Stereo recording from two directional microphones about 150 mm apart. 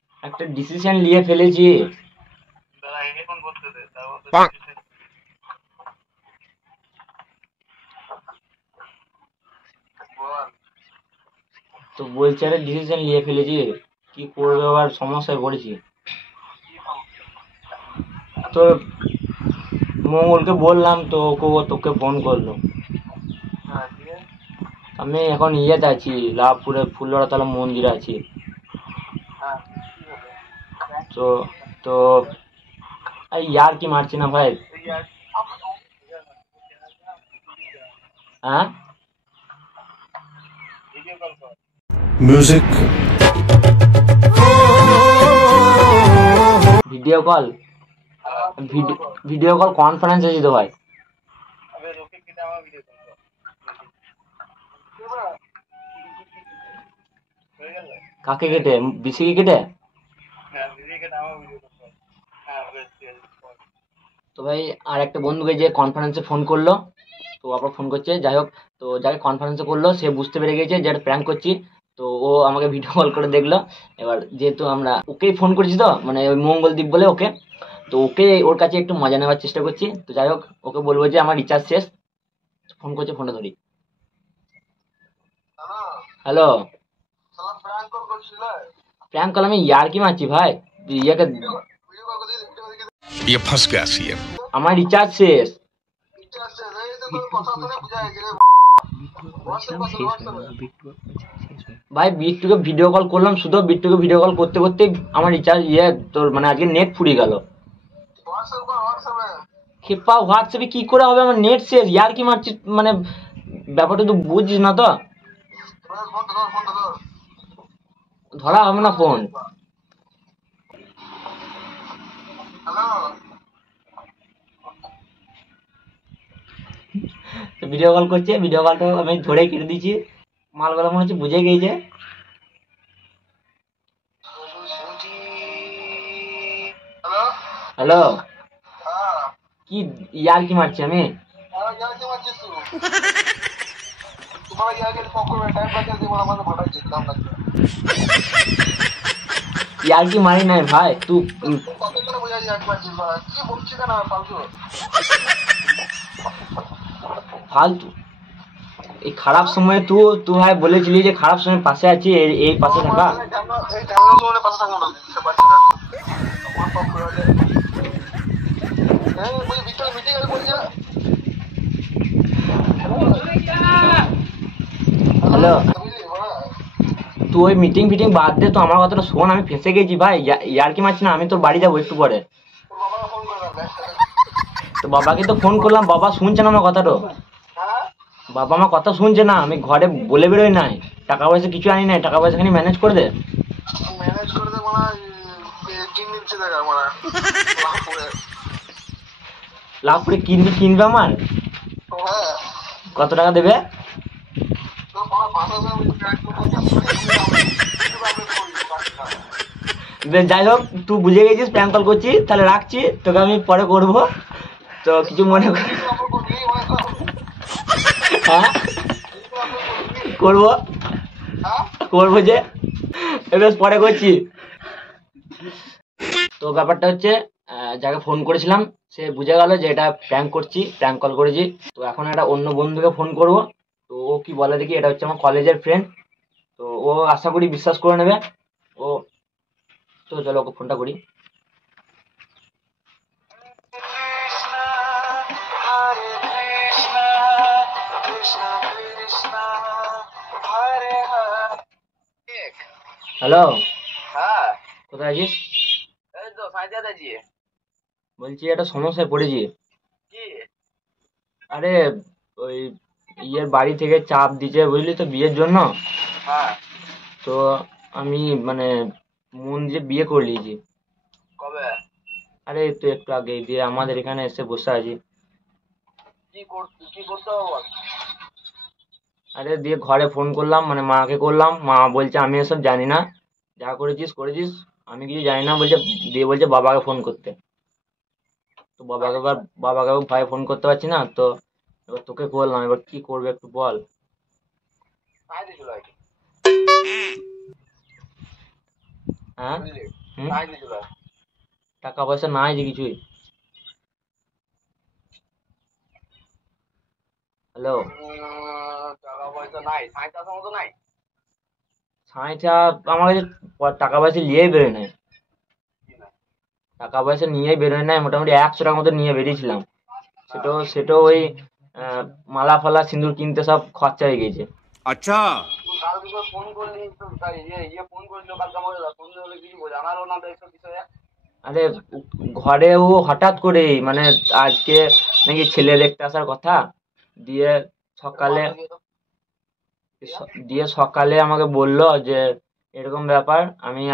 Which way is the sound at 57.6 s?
40° right (ahead or behind).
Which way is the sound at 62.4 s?
40° right (ahead or behind).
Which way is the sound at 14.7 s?
30° right (ahead or behind).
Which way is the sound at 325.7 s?
20° right (ahead or behind).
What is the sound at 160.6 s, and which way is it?
Speech, 30° right (ahead or behind).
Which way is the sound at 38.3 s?
25° right (ahead or behind).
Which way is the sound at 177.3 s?
Centre (ahead or behind).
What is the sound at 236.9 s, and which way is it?
A man's voice, 35° right (ahead or behind).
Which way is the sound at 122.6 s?
20° right (ahead or behind).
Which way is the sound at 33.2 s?
30° right (ahead or behind).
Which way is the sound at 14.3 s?
15° right (ahead or behind).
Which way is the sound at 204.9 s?
5° right (ahead or behind).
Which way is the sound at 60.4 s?
40° right (ahead or behind).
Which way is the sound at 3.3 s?
25° right (ahead or behind).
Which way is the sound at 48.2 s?
35° right (ahead or behind).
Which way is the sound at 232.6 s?
35° right (ahead or behind).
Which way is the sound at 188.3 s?
Centre (ahead or behind).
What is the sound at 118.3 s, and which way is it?
A man's voice, 5° right (ahead or behind).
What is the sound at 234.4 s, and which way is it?
A man's voice, 30° right (ahead or behind).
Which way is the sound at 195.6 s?
10° right (ahead or behind).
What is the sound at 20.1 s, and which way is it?
Speech, 25° right (ahead or behind).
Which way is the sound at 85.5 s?
Centre (ahead or behind).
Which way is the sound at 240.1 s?
30° right (ahead or behind).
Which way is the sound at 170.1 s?
15° right (ahead or behind).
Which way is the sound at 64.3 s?
5° right (ahead or behind).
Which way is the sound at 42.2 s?
Centre (ahead or behind).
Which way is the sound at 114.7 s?
Centre (ahead or behind).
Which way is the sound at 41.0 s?
30° right (ahead or behind).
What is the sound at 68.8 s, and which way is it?
Speech, 5° right (ahead or behind).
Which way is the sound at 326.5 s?
10° right (ahead or behind).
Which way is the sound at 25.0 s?
30° right (ahead or behind).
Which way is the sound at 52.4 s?
35° right (ahead or behind).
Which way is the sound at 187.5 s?
15° right (ahead or behind).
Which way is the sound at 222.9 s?
Centre (ahead or behind).